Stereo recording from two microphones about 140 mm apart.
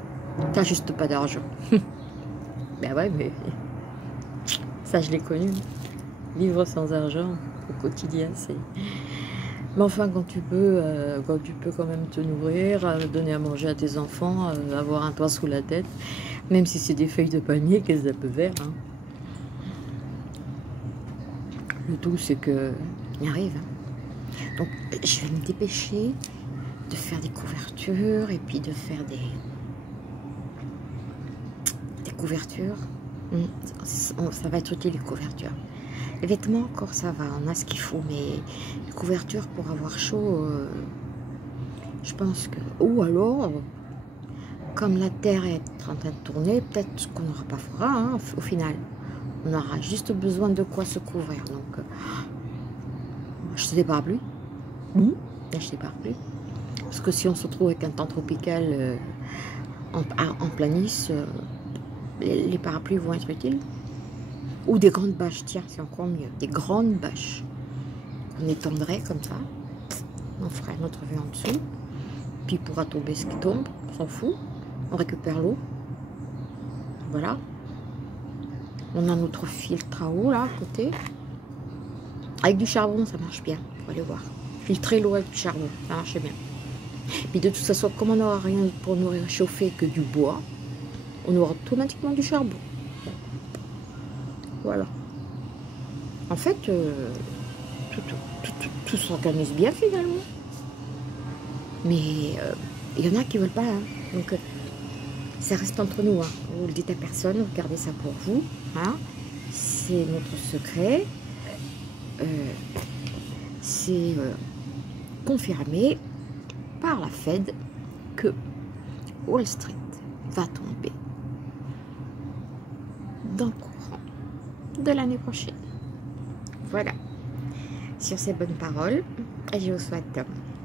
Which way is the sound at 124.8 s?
10° right (ahead or behind).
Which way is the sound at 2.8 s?
10° right (ahead or behind).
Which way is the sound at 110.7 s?
10° right (ahead or behind).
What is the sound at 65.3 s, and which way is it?
Speech, 10° right (ahead or behind).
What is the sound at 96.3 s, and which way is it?
Speech, 10° right (ahead or behind).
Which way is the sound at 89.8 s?
10° right (ahead or behind).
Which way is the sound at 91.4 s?
10° right (ahead or behind).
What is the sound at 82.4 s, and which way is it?
Speech, 10° right (ahead or behind).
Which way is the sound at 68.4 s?
5° right (ahead or behind).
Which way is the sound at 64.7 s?
10° right (ahead or behind).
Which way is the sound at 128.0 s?
5° right (ahead or behind).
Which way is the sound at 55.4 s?
10° right (ahead or behind).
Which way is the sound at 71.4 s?
50° right (ahead or behind).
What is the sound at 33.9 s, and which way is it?
Speech, 10° right (ahead or behind).